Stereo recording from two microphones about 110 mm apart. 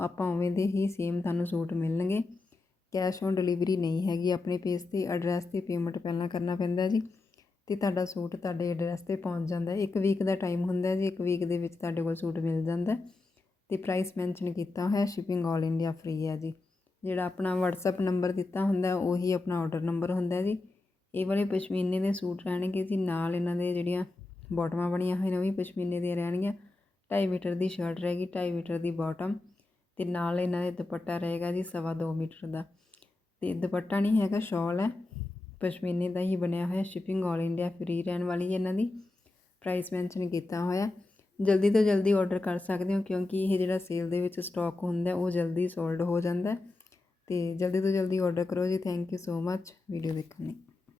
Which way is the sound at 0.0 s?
20° left (ahead or behind).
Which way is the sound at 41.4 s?
10° left (ahead or behind).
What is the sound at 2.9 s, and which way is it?
Speech, 30° left (ahead or behind).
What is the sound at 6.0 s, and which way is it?
A woman's voice, 45° left (ahead or behind).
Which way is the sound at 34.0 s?
20° left (ahead or behind).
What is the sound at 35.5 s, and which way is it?
A woman's voice, 15° left (ahead or behind).